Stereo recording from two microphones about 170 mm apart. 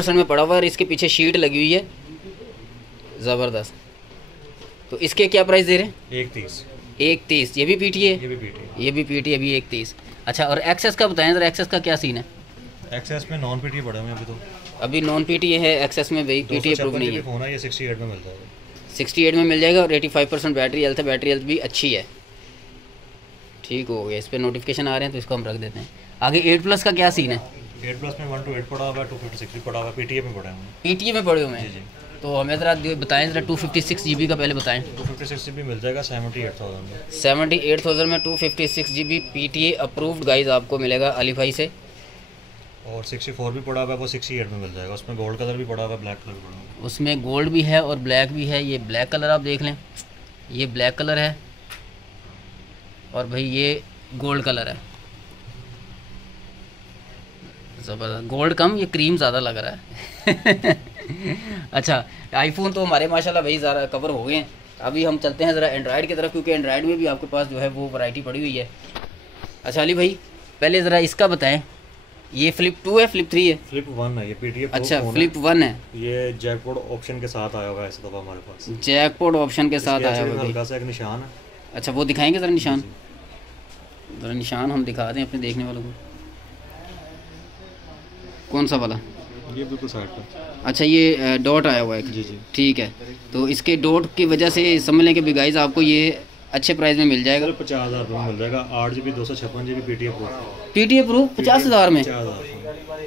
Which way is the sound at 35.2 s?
60° right (ahead or behind).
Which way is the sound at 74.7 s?
Centre (ahead or behind).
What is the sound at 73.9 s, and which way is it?
Speech, 30° left (ahead or behind).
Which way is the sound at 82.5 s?
Centre (ahead or behind).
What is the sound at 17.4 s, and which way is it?
Speech, 75° right (ahead or behind).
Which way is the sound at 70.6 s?
10° right (ahead or behind).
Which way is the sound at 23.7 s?
Centre (ahead or behind).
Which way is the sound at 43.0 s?
75° right (ahead or behind).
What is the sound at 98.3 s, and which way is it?
Speech, 30° left (ahead or behind).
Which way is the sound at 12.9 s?
50° right (ahead or behind).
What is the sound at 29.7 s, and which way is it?
Speech, 30° right (ahead or behind).